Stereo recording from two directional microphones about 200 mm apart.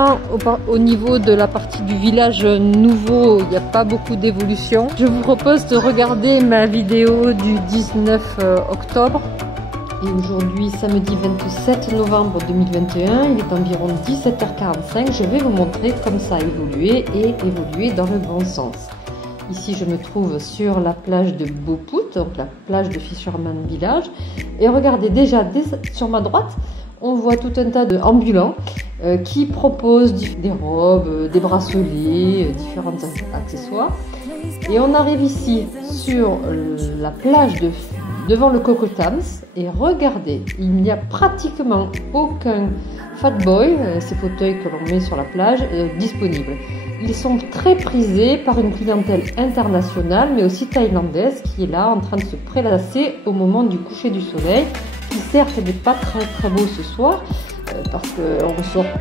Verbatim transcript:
Au niveau de la partie du village nouveau, il n'y a pas beaucoup d'évolution. Je vous propose de regarder ma vidéo du dix-neuf octobre. Et aujourd'hui, samedi vingt-sept novembre deux mille vingt et un, il est environ dix-sept heures quarante-cinq. Je vais vous montrer comme ça a évolué et évolué dans le bon sens. Ici, je me trouve sur la plage de Beaupout, donc la plage de Fisherman Village. Et regardez, déjà sur ma droite, on voit tout un tas d'ambulants euh, qui proposent des robes, euh, des bracelets, euh, différents accessoires. Et on arrive ici sur euh, la plage de, devant le Cocotams. Et regardez, il n'y a pratiquement aucun Fat Boy, euh, ces fauteuils que l'on met sur la plage, euh, disponibles. Ils sont très prisés par une clientèle internationale, mais aussi thaïlandaise, qui est là en train de se prélasser au moment du coucher du soleil, qui certes n'est pas très très beau ce soir, euh, parce qu'on sort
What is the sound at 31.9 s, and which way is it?
A woman's voice, 15° left (ahead or behind).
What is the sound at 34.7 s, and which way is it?
A woman's voice, 15° left (ahead or behind).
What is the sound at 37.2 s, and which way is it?
A woman's voice, 15° left (ahead or behind).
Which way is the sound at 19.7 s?
20° left (ahead or behind).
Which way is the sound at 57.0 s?
30° left (ahead or behind).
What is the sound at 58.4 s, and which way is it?
A woman's voice, 15° left (ahead or behind).